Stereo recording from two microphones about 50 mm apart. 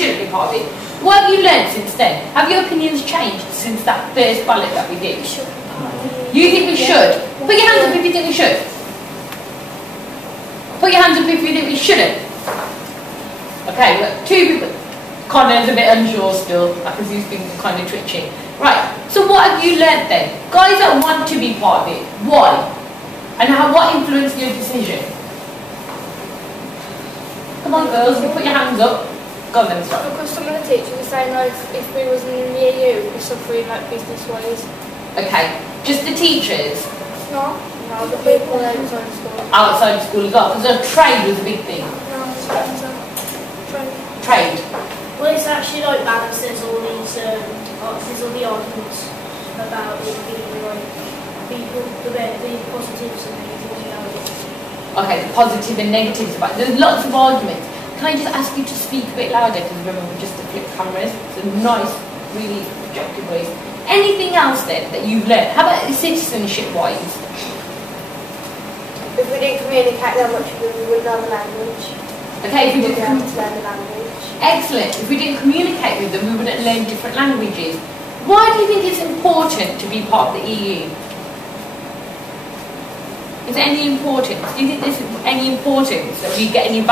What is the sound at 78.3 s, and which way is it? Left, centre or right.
A woman's voice, centre.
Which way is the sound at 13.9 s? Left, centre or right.
Centre.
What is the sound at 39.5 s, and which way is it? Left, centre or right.
A man's voice, centre.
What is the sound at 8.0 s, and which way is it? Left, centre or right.
A woman's voice, centre.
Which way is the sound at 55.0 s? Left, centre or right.
Centre.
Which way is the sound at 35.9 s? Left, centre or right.
Centre.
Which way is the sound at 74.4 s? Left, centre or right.
Centre.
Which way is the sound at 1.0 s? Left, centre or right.
Centre.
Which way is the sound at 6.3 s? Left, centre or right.
Centre.